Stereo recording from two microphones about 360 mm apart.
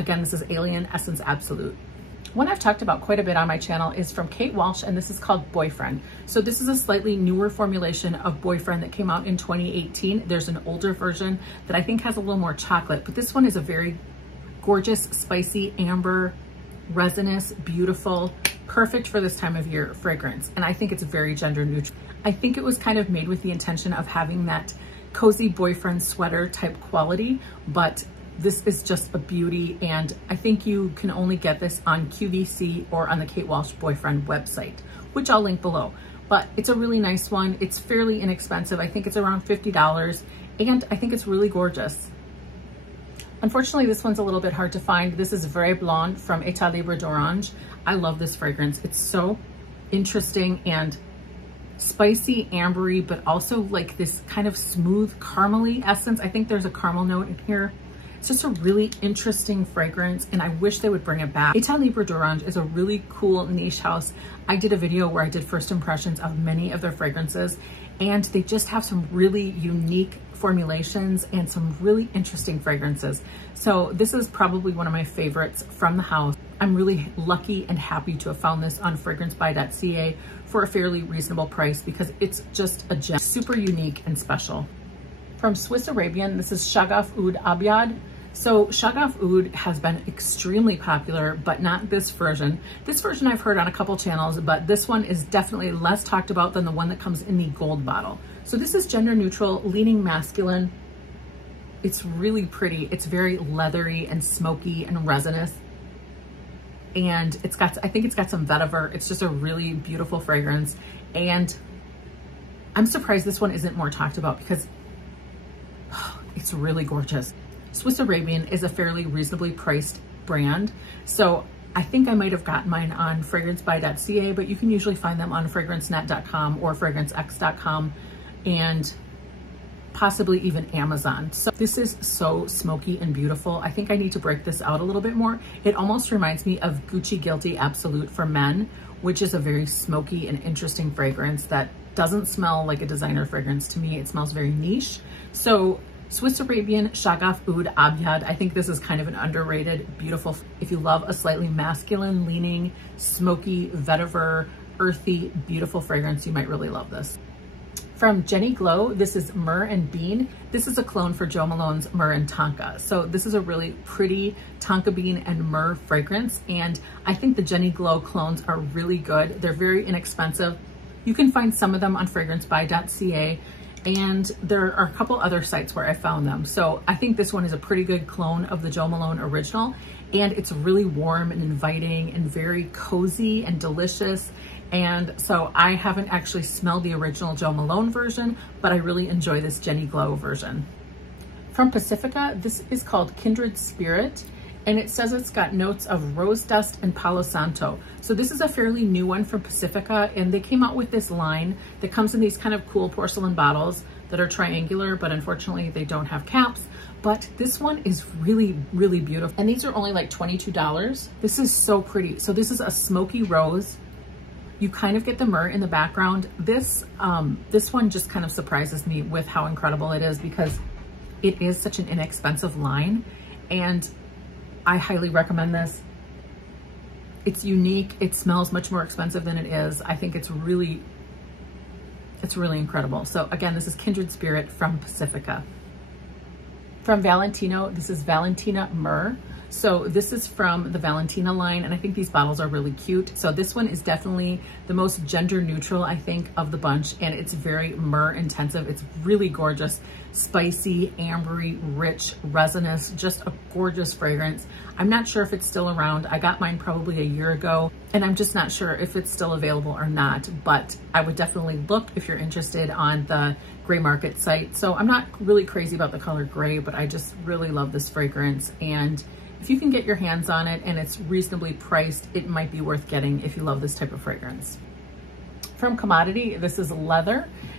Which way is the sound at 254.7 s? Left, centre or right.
Centre.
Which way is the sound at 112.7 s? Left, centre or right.
Centre.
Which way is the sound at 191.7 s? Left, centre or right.
Centre.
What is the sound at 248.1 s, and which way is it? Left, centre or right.
A woman's voice, centre.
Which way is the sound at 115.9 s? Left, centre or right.
Centre.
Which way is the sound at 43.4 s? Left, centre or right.
Centre.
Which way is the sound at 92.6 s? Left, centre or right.
Centre.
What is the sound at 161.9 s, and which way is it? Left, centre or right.
Speech, centre.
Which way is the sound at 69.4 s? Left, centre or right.
Centre.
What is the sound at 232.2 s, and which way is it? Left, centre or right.
Speech, centre.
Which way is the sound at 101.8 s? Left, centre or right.
Centre.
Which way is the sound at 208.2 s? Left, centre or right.
Centre.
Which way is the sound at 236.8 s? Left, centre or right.
Centre.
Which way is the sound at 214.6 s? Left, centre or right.
Centre.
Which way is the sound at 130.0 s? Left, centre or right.
Centre.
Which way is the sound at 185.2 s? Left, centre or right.
Centre.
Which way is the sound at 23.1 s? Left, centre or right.
Centre.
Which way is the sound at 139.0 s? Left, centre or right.
Centre.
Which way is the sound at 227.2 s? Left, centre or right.
Centre.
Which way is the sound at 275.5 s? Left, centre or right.
Centre.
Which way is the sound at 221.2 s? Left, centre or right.
Centre.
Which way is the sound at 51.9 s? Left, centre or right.
Centre.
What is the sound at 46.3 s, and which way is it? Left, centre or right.
A woman's voice, centre.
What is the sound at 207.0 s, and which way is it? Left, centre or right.
A woman's voice, centre.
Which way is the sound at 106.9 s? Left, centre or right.
Centre.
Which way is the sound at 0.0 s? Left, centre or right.
Centre.